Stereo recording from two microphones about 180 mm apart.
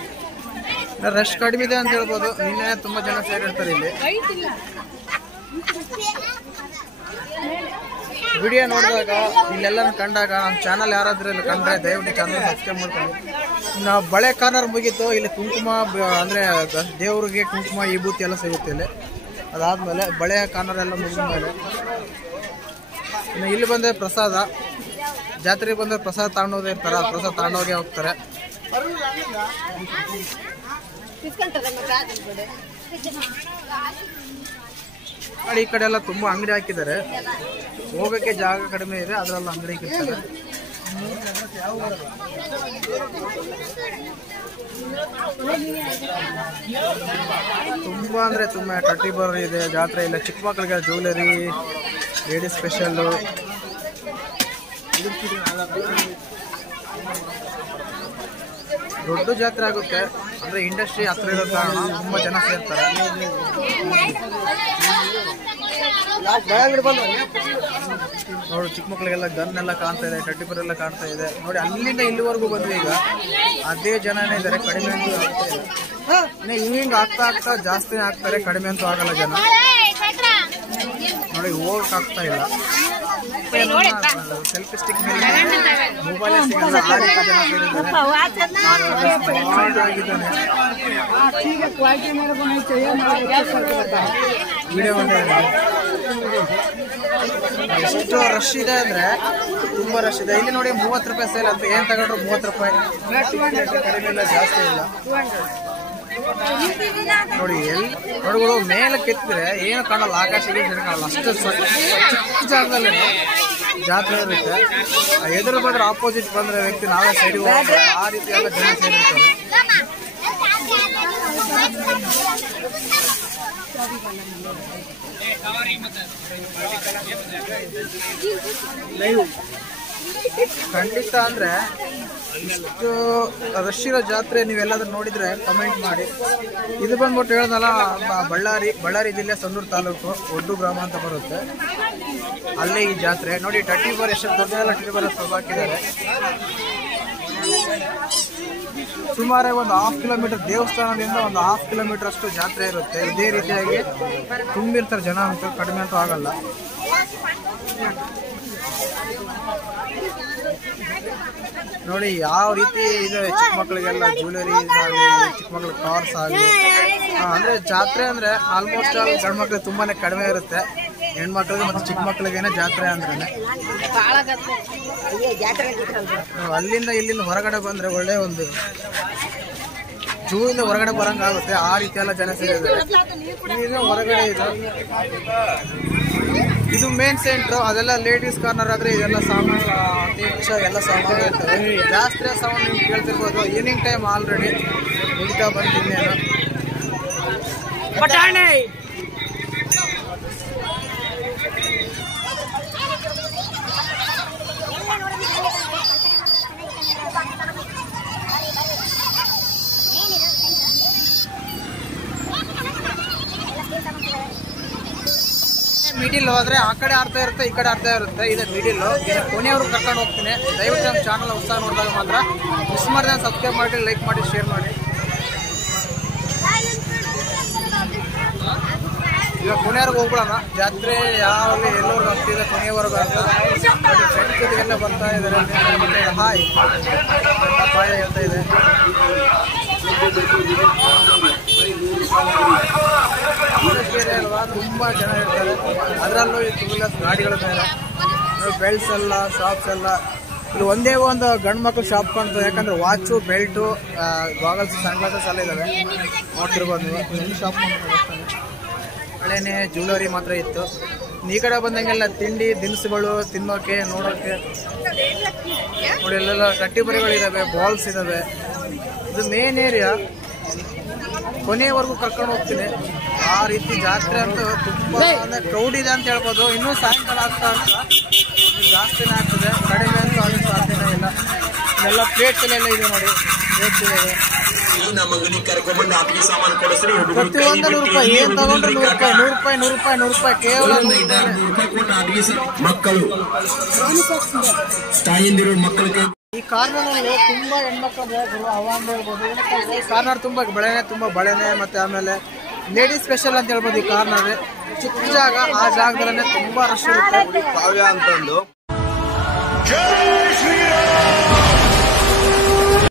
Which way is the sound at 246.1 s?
10° left (ahead or behind).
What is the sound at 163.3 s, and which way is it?
A child's voice, 15° right (ahead or behind).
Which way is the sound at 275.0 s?
25° left (ahead or behind).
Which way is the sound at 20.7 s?
15° left (ahead or behind).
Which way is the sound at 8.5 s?
5° right (ahead or behind).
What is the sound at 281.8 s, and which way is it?
Speech, 10° left (ahead or behind).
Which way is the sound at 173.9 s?
35° right (ahead or behind).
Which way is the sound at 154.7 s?
5° left (ahead or behind).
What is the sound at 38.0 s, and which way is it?
Speech, 5° left (ahead or behind).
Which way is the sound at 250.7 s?
10° left (ahead or behind).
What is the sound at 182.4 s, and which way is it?
Speech, 60° right (ahead or behind).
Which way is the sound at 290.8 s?
65° left (ahead or behind).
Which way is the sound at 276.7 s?
10° left (ahead or behind).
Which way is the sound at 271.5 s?
15° left (ahead or behind).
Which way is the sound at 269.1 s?
15° left (ahead or behind).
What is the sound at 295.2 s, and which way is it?
A man's voice, 60° left (ahead or behind).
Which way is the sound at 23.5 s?
10° left (ahead or behind).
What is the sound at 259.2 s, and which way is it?
A man's voice, 10° left (ahead or behind).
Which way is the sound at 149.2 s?
15° left (ahead or behind).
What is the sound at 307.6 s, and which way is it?
Speech, 30° left (ahead or behind).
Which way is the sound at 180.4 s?
5° left (ahead or behind).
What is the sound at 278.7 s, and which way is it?
Vehicle, 10° left (ahead or behind).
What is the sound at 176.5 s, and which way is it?
Speech, 5° right (ahead or behind).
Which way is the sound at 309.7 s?
Centre (ahead or behind).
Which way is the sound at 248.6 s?
15° left (ahead or behind).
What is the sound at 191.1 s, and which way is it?
Speech, 70° left (ahead or behind).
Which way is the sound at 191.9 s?
5° left (ahead or behind).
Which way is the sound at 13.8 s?
10° left (ahead or behind).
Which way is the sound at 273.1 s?
5° left (ahead or behind).